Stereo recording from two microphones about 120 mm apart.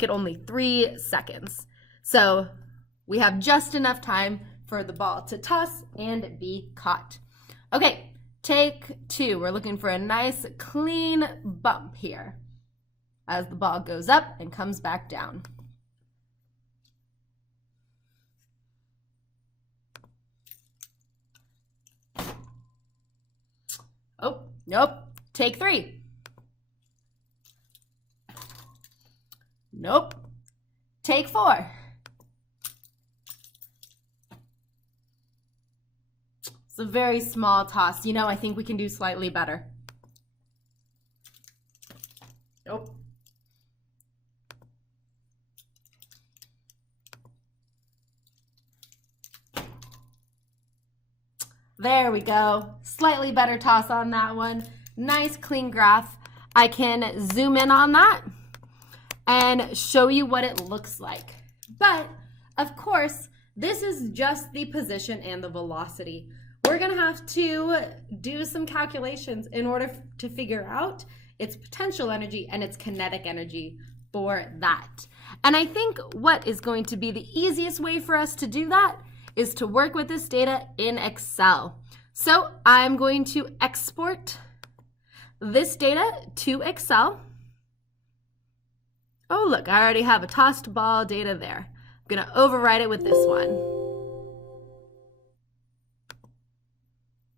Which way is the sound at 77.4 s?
20° left (ahead or behind).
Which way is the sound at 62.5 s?
15° left (ahead or behind).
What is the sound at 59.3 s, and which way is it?
Speech, 20° left (ahead or behind).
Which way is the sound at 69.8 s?
25° left (ahead or behind).